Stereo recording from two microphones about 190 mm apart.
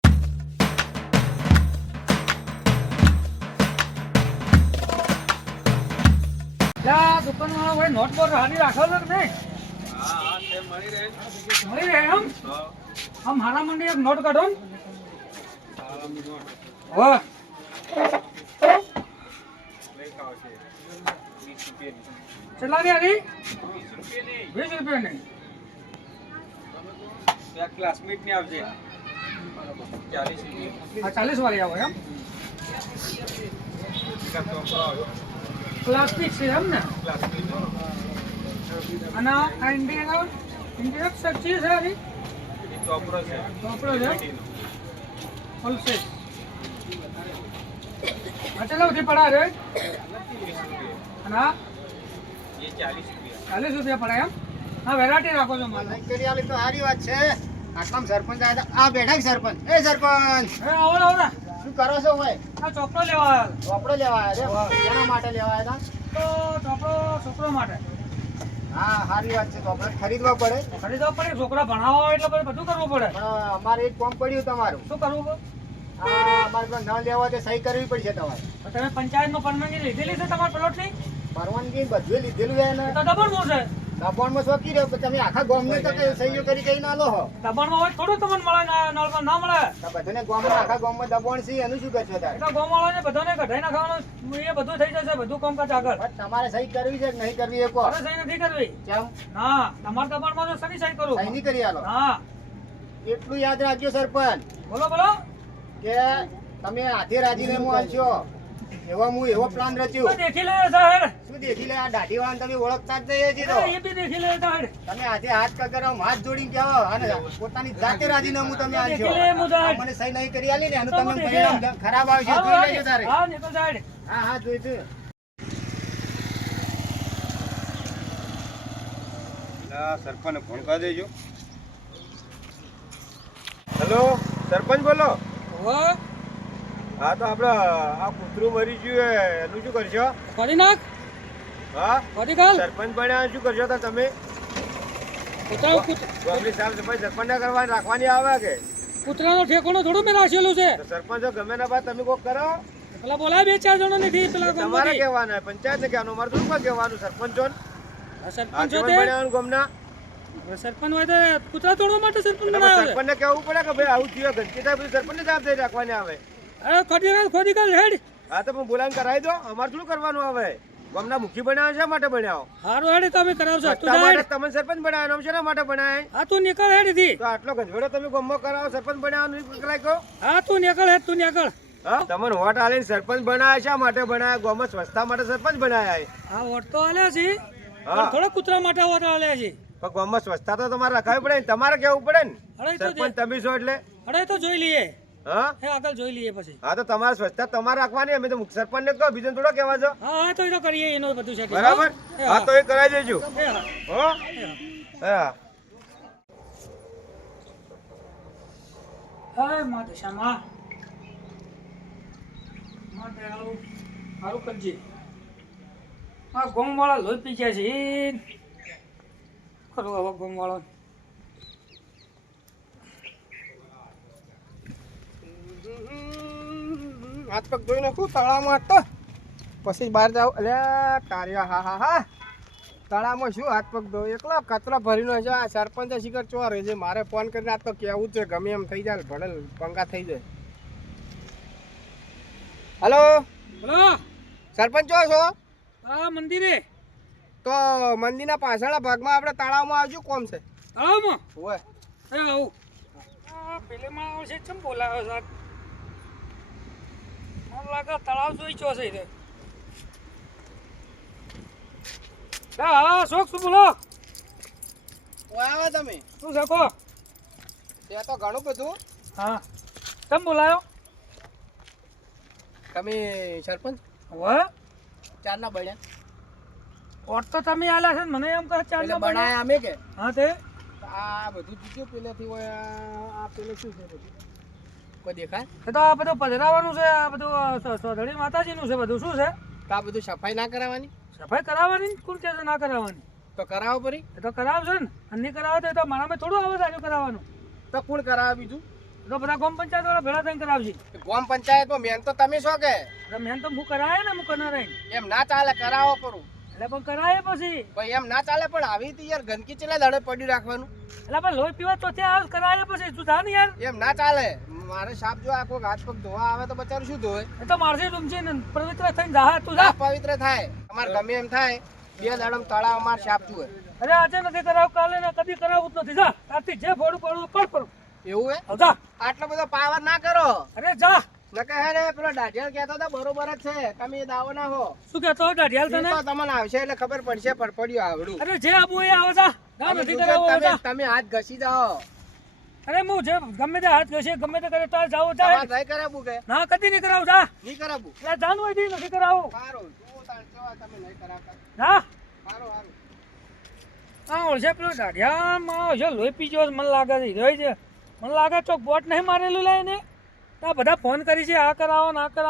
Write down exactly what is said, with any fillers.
દુકાન વાળા not board હારી રાખો ને હા હા તે મળી રહે મળી રહે હમ હા મારા મંડી એક નોટ કાઢો હો ચલા ની આની વીસ રૂપિયા ની એક ક્લાસમેટ ની આવજે ચાલીસ રૂપિયા આ ચાલીસ વાળી આવે એમ પ્લાસ્ટિક છે એમ ને પ્લાસ્ટિક અને આ ઇન્ડિયન ઇન્ડિયન સચ્ચી છે આની ચોપડો છે ચોપડો છે ફૂલ સેટ આ ચલાવથી પડા રે અને આ ये चालीस रुपया चालीस रुपया पड़ा एम हां वेरायटी રાખો છો માલ કરી આલી તો સારી વાત છે આટલામ સરપંચ આયા આ બેઠા સરપંચ એ સરપંચ એ આવો આવો શું કરો છો ભાઈ આ ચોપડો લેવા આવ્યા ચોપડો લેવા આવ્યા રે કેના માટે લેવા આવ્યા તો ચોપડો છોકરો માટે હા સારી વાત છે ચોપડો ખરીદવા પડે ખરીદવા પડે છોકરા ભણાવવા એટલે બધું કરવું પડે અમારે એક કામ પડ્યું તમારું શું કરવું આ અમારે ન લેવા તે સહી કરવી પડશે તમારે તમે પંચાયતમાં પરવાનગી લીધેલી છે તમારા પ્લોટની પરવાનગી બધું લીધેલું છે ને તો દબાણમાં છે દબાણમાં શોકી રહ્યો તમે આખા ગામને તો સહીઓ કરી કઈ ના લો હો દબાણમાં હોય થોડું તમને મળે નળમાં ના મળે બધાને ગામમાં આખા ગામમાં દબાણ છે એનું શું કરશો તારે તો ગામવાળાને બધાને કઢાઈ નાખવાનું એ બધું થઈ જશે બધું કામકાજ આગળ તમારે સહી કરવી છે કે નહીં કરવી એ કહો અરે સહી નથી કરવી કેમ ના તમારા દબાણમાં તો સહી સહી કરું સહી નહીં કરી આલો હા એટલું યાદ રાખજો સરપંચ બોલો બોલો કે તમે હાથે રાજીનામું આલશો એવો હું એવો પ્લાન રચ્યો દેખી લે સાહેબ શું દેખી લે આ દાઢી વાળા તમે ઓળખતા જ નહીં હજી તો એ બી દેખી લે સાહેબ તમે આજે હાથ કગરામ હાથ જોડીને કહો અને પોતાની જાતે રાજીનામું તમે આલશો મને સહી નહીં કરી આલી ને એનું તમે પરિણામ ખરાબ આવશે જોઈ લેજો તારે હા ને તો સાહેબ હા હા જોઈ દે લા સરપંચને ફોન કરી દેજો હેલો સરપંચ બોલો ઓ હા તો આપણે આ કૂતરું મરી ગયું એનું શું કરશો કરી નાખ હા કરી કાલ સરપંચ બન્યા શું કરશો તો તમે કૂતરા ગામની સાફ સફાઈ સરપંચને કરવાની રાખવાની આવે કે કૂતરાનો ઠેકોનો થોડું મેં રાખેલું છે સરપંચ ગમે ના બાદ તમે કોક કરો પેલા બોલાય બે ચાર જણો નથી પેલા તમારે કહેવાના પંચાયત ને કહેવાનું મારે શું કહેવાનું સરપંચો સરપંચ બન્યાનું ગામના સરપંચ હોય તો કૂતરા તોડવા માટે સરપંચ બનાવ્યો સરપંચને કહેવું પડે કે ભાઈ આવું થયું ગંદકી થાય બધું સરપંચને જવાબદારી રાખવાની આવે અરે ખોદી કાલ ખોદી કાલ હેડ હા તો હું બોલાવીને કરાવી દો અમારે શું કરવાનું આવે ગામના મુખી બનાવ્યા છે માટે બનાવ્યો હારું હેડ તમે કરાવશો તું હેડ તમે સરપંચ બનાવ્યો છે ને માટે બનાય હા તું નીકળ હેડ થી તો આટલો ગંજવેડો તમે ગામમાં કરાવો સરપંચ બનાવવાનું કરાય કહો હા તું નીકળ હેડ તું નીકળ હા તમને વોટ આલીને સરપંચ બનાવ્યા છે માટે બનાવ્યા ગામમાં સ્વચ્છતા માટે સરપંચ બનાવ્યા હા વોટ તો આલ્યા છે પણ થોડા કૂતરા માટે વોટ આલ્યા છે પણ ગામમાં સ્વચ્છતા તો તમારે રખાવી પડે તમારે કેવું પડે ને સરપંચ તમે છો એટલે અરે તો જોઈ લઈએ હા એ આગળ જોઈ લઈએ હા તો તમારે સ્વચ્છતા તમારે રાખવાની, અમે તો મુખ્ય સરપંચ ને કહો, બીજું થોડો કહેવા છો. હા તો એ તો કરીએ, એનો બધું છે બરાબર. હા તો એ કરાવી દેજો. હો હા હા માં દશામાં માં દયાળુ સારું કરજે. આ ગોમવાળા લોહી પી જાય છે, એ ખરું હવે ગોમવાળા હાથ પગ ધોઈ નાખું તળાવમાં તો પછી બહાર જાવ. અલ્યા કાર્ય હા હા હા તળાવમાં શું હાથ પગ ધો, એકલો કચરો ભરીનો છે. આ સરપંચ શિખર ચોર છે, મારે ફોન કરીને આ તો કહેવું જ છે, ગમે એમ થઈ જાય ભલે પંગા થઈ જાય. હલો હલો સરપંચ ચો છો? હા મંદિરે. તો મંદિરના પાછળના ભાગમાં આપણે તળાવમાં આવજો, કોમ છે તળાવમાં. હોય એ આવું પેલેમાં આવશે. ચમ બોલાવ્યો સાહેબ? મને લાગે તળાવ જોઈ ચો છે. હા હા શોખ શું બોલો? આવે તમે શું શકો? તે તો ઘણું બધું. હા કેમ બોલાયો? તમે સરપંચ હોય? ચાર ના બન્યા ઓટ તો તમે આલ્યા છે, મને એમ કહે ચાર ના બનાયા અમે કે. હા તે આ બધું દીધું પેલેથી હોય. આ પેલે શું છે બધું કોઈ દેખાય? એ તો આ બધું પધરાવાનું છે, આ બધું સોધડી માતાજીનું છે બધું. શું છે? તો આ બધું સફાઈ ના કરાવવાની? સફાઈ કરાવવાની કોણ કહે છે ના કરાવવાની? તો કરાવો પરી. એ તો કરાવશે ને, અને કરાવે તો એ તો મારામાં થોડું આવે છે કરાવવાનું. તો કોણ કરાવે બીજું? તો બધા ગામ પંચાયત વાળા ભેળા થઈને કરાવશે. ગામ પંચાયતમાં મેન તો તમે છો કે? મેન તો હું કરાવે ને, હું કરનાર એમ ના ચાલે, કરાવો પડું. એટલે પણ કરાવે પછી ભાઈ એમ ના ચાલે. પણ આવી હતી યાર ગંદકી ચેલા દાડે પડી રાખવાનું? એટલે પણ લોહી પીવા તો ત્યાં કરાવે પછી તું થા ને યાર. એમ ના ચાલે. મારે સાપ જો આ કોઈ હાથ પગ ધોવા આવે તો બચારું શું ધોવે? એ તો મારશે રૂમશે ને પવિત્ર થઈને જા. તું જા પવિત્ર થાય. તમારે ગમે એમ થાય, બે દાડમ તળાવ માર સાપ જુએ. અરે આજે નથી કરાવ, કાલે ને કદી કરાવવું જ નથી. જા તારથી જે ફોડું પડવું પડ પડું. એવું હે? જા આટલો બધો પાવર ના કરો. અરે જા નકે હે રે પેલો દાઢિયાલ કહેતો તો બરોબર જ છે, તમે એ દાવો ના હો. શું કહેતો દાઢિયાલ તને? તો તમને આવશે એટલે ખબર પડશે, પડપડ્યો આવડું. અરે જે આબુ એ આવે જા. ના નથી કરાવો. તમે તમે હાથ ઘસી જાઓ. અરે હું જે ગમે તે હાથ ઘસે ગમે તે કરે તાર જાવ જા. ના ટ્રાય કરાવું કે? ના કદી નહીં કરાવું. જા નહીં કરાવું. એટલે જાણવું હોય નથી કરાવું. સારું તું તાર જો તમે નહીં કરાવતા. હા સારું સારું. આ ઓળશે પેલો દાઢિયા માં જો લોહી પી ગયો મને લાગે છે. જોઈ છે મને લાગે ચોક બોટ નહીં મારેલું લઈને. આ બધા ફોન કરી છે આ કરાવો ના કરાવો.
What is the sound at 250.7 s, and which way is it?
Speech, 65° left (ahead or behind).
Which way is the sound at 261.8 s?
5° left (ahead or behind).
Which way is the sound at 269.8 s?
25° left (ahead or behind).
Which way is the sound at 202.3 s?
Centre (ahead or behind).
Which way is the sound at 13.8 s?
15° left (ahead or behind).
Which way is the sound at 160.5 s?
40° right (ahead or behind).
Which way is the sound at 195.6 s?
35° right (ahead or behind).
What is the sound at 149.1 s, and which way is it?
Speech, 30° right (ahead or behind).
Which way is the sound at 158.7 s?
35° right (ahead or behind).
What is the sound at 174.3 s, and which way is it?
Speech, 10° right (ahead or behind).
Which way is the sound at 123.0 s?
10° right (ahead or behind).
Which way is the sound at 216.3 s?
5° left (ahead or behind).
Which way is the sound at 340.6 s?
10° right (ahead or behind).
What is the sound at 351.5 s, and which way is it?
Speech, 15° left (ahead or behind).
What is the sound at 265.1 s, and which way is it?
Speech, 40° right (ahead or behind).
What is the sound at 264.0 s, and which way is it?
Dog, 50° right (ahead or behind).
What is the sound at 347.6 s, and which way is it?
Speech, centre (ahead or behind).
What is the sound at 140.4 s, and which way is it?
Speech, 30° right (ahead or behind).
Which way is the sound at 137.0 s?
10° right (ahead or behind).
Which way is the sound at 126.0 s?
65° right (ahead or behind).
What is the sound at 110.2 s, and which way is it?
Speech, 10° right (ahead or behind).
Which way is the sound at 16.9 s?
30° left (ahead or behind).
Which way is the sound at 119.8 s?
20° left (ahead or behind).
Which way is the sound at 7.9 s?
15° left (ahead or behind).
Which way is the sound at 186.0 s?
45° right (ahead or behind).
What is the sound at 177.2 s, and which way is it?
Speech, 10° right (ahead or behind).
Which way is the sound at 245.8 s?
70° left (ahead or behind).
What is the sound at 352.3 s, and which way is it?
Speech, 35° left (ahead or behind).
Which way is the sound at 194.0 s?
35° right (ahead or behind).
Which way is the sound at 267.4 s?
25° right (ahead or behind).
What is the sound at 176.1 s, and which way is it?
Speech, 40° right (ahead or behind).